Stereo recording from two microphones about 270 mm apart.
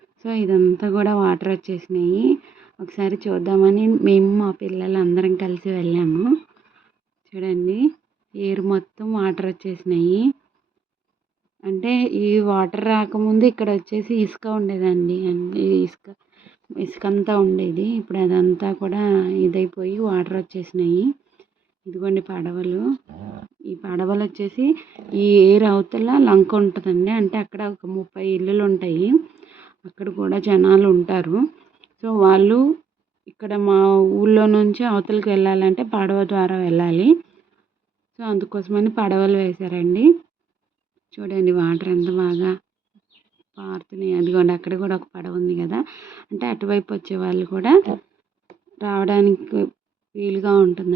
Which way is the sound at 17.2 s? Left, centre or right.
Centre.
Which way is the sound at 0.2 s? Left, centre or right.
Centre.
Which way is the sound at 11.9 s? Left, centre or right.
Left.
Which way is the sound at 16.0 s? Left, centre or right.
Centre.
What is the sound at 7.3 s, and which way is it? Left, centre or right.
Speech, centre.